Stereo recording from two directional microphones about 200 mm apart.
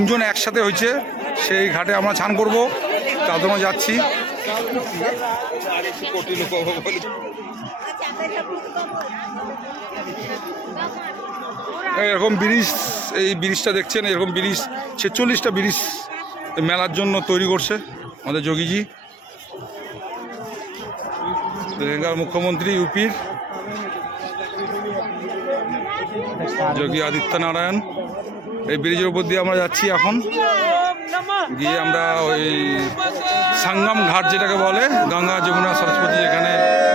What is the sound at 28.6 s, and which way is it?
Speech, 5° left (ahead or behind).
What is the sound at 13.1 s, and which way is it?
A man's voice, centre (ahead or behind).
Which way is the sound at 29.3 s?
15° left (ahead or behind).